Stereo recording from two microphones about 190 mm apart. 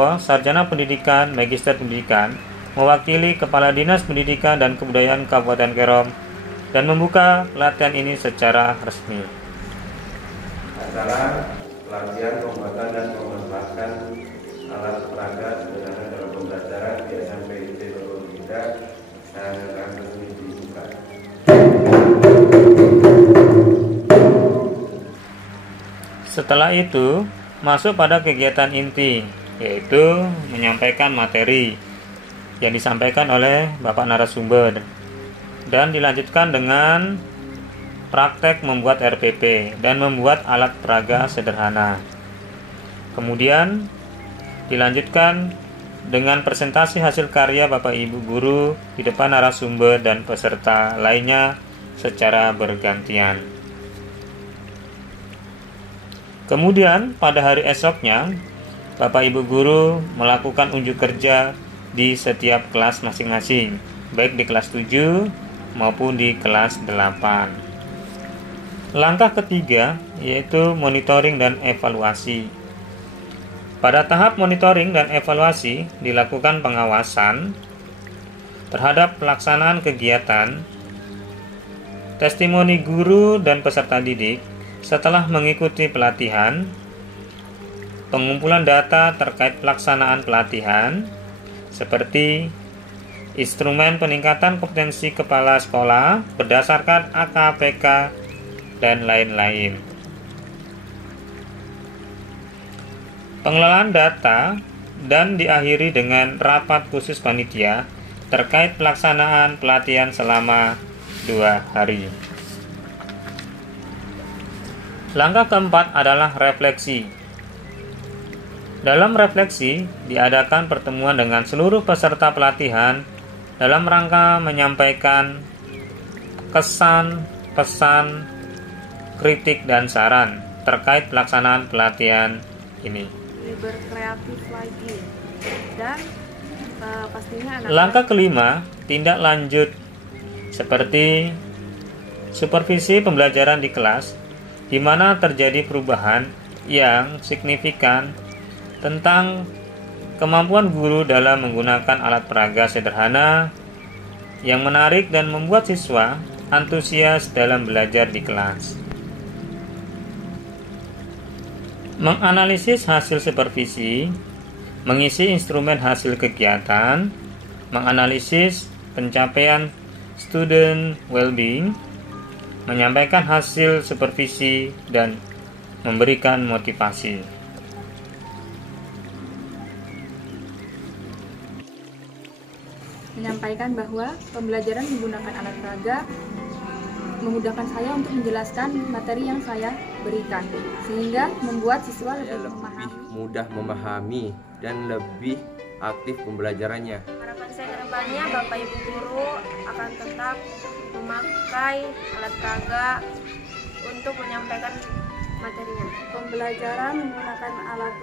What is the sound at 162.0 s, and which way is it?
A man's voice, 30° right (ahead or behind).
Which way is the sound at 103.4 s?
40° right (ahead or behind).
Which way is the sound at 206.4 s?
Centre (ahead or behind).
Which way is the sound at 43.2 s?
25° right (ahead or behind).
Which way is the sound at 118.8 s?
30° right (ahead or behind).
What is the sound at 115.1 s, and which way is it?
A man's voice, 25° right (ahead or behind).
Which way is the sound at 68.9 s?
30° right (ahead or behind).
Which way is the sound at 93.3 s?
35° right (ahead or behind).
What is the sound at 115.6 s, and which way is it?
Speech, 30° right (ahead or behind).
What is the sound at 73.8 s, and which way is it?
A man's voice, 30° right (ahead or behind).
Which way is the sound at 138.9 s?
30° right (ahead or behind).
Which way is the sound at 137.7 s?
30° right (ahead or behind).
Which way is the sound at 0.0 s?
25° right (ahead or behind).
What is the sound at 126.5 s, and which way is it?
Speech, 30° right (ahead or behind).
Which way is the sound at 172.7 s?
30° right (ahead or behind).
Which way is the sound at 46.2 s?
30° right (ahead or behind).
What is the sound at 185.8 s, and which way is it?
A woman's voice, 5° right (ahead or behind).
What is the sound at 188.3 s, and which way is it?
A woman's voice, 5° right (ahead or behind).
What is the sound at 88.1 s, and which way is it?
A man's voice, 35° right (ahead or behind).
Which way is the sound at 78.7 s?
35° right (ahead or behind).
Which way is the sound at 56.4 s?
30° right (ahead or behind).